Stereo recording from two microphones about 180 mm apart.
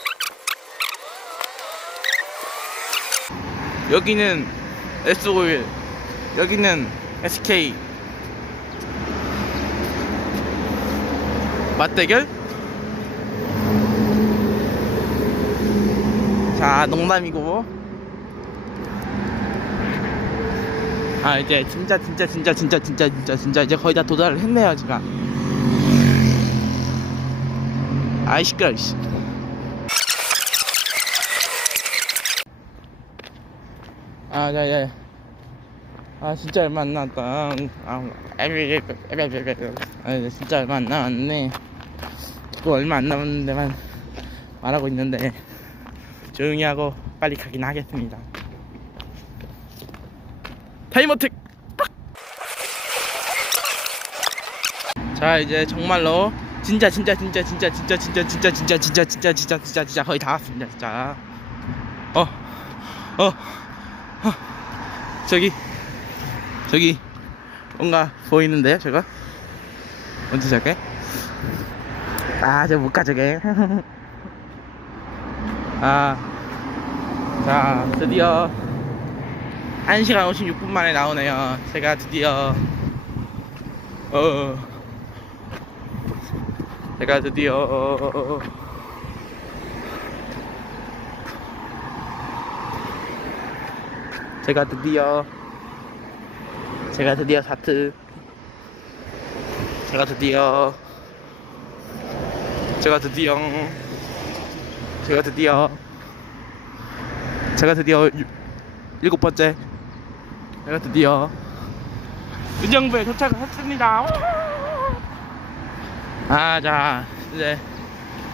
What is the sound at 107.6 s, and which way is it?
Speech, 50° left (ahead or behind).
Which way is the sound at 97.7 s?
40° left (ahead or behind).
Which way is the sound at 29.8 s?
Centre (ahead or behind).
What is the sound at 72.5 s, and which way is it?
Speech, 25° left (ahead or behind).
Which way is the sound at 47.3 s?
10° right (ahead or behind).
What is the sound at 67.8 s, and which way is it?
Speech, 50° left (ahead or behind).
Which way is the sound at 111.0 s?
30° left (ahead or behind).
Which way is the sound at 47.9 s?
5° right (ahead or behind).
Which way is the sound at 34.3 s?
25° right (ahead or behind).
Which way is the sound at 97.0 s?
Centre (ahead or behind).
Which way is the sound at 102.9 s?
45° left (ahead or behind).